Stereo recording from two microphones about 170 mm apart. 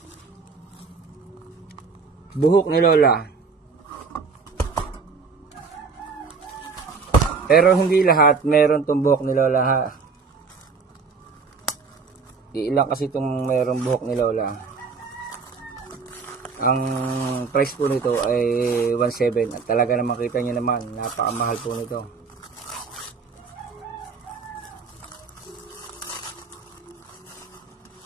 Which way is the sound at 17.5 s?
65° left (ahead or behind).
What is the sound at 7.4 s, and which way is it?
A man's voice, 60° left (ahead or behind).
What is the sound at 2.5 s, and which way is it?
Speech, 70° left (ahead or behind).